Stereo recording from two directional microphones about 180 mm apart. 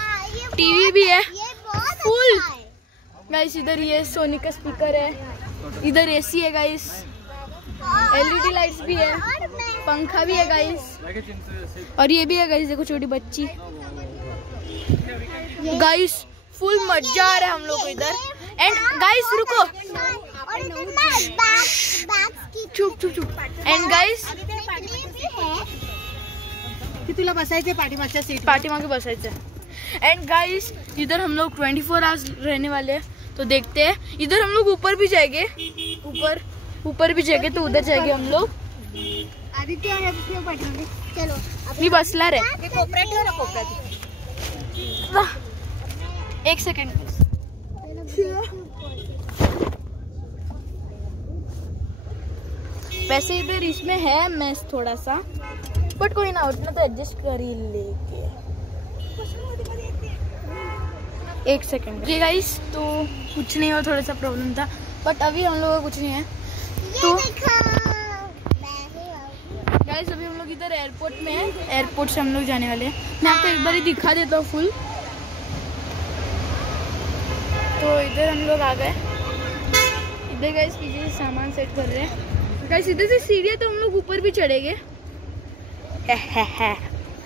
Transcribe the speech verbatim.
TV भी है full guys. इधर ये सोनी का स्पीकर है, इधर एसी है गाइस, एलईडी लाइट्स भी है, पंखा भी है गाइस, और ये भी है गाइस। देखो छोटी बच्ची गाइस, फुल मजा आ रहा है हम लोग को इधर। एंड गाइस रुको, चुप चुप चुप। एंड गाइस कि तुला बसायचं पाठीमागच्या सीट पाठीमागे बसायचं। एंड गाइस इधर हम लोग ट्वेंटी फोर आवर्स रहने वाले हैं, तो देखते हैं। इधर हम लोग ऊपर भी जाएंगे, ऊपर ऊपर भी जाएंगे, तो उधर जाएंगे हम लोग। आदित्य आहे पाठीमागे, चलो मी बसला रे कोपऱ्यात ठेव ना, कोपऱ्यात। एक सेकंड वैसे इधर इसमें है मैस थोड़ा सा, बट कोई ना, उतना तो एडजस्ट कर ही लेके। एक सेकंड ये गाइस, तो कुछ नहीं हुआ, थोड़ा सा प्रॉब्लम था, बट अभी हम लोगों का कुछ नहीं है। तो गाइस अभी हम लोग इधर एयरपोर्ट में है, एयरपोर्ट से हम लोग जाने वाले हैं। मैं आपको एक बार ही दिखा देता हूँ फुल। तो इधर हम लोग आ गए, इधर गाइस पीछे से सामान सेट कर रहे हैं। गाइस इधर से सीढ़ियाँ, तो हम लोग ऊपर भी चढ़ेंगे।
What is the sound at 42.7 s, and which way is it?
Speech, 60° left (ahead or behind).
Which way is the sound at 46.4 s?
10° right (ahead or behind).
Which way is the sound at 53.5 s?
45° right (ahead or behind).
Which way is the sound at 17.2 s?
Centre (ahead or behind).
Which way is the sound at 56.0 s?
25° right (ahead or behind).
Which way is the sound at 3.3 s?
75° left (ahead or behind).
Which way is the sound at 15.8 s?
25° right (ahead or behind).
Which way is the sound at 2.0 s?
25° left (ahead or behind).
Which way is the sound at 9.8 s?
60° left (ahead or behind).